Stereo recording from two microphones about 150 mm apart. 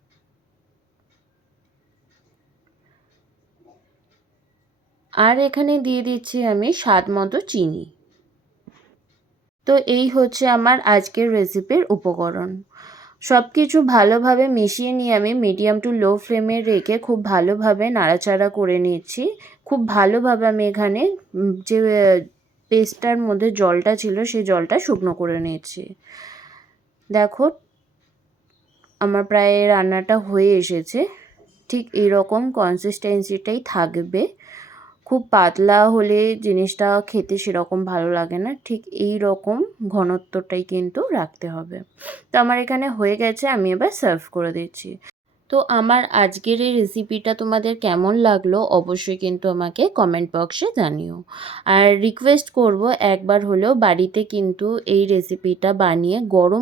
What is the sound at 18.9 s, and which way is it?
A woman's voice, 20° right (ahead or behind).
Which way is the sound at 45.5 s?
40° right (ahead or behind).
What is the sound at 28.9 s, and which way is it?
Speech, 15° right (ahead or behind).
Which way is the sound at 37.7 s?
15° right (ahead or behind).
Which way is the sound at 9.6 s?
30° right (ahead or behind).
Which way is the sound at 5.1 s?
35° right (ahead or behind).